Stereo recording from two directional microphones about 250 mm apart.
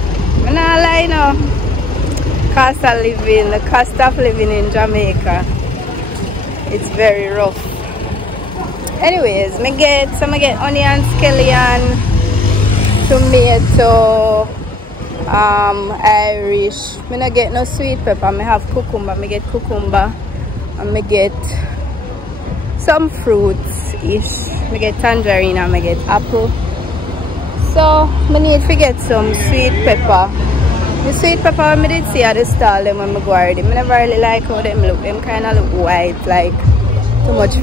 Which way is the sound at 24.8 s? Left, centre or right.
Centre.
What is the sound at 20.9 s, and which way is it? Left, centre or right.
Speech, centre.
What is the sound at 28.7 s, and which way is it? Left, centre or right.
Speech, centre.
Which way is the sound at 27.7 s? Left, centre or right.
Right.